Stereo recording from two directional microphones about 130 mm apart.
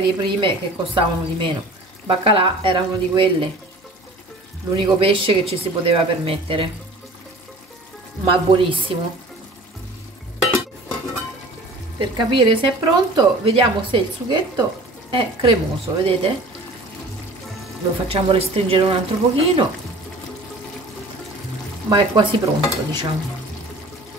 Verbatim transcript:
Le prime che costavano di meno. Baccalà era uno di quelle, l'unico pesce che ci si poteva permettere, ma buonissimo. Per capire se è pronto vediamo se il sughetto è cremoso, vedete? Lo facciamo restringere un altro pochino, ma è quasi pronto, diciamo.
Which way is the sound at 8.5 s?
40° right (ahead or behind).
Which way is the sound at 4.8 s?
40° right (ahead or behind).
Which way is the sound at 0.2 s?
40° right (ahead or behind).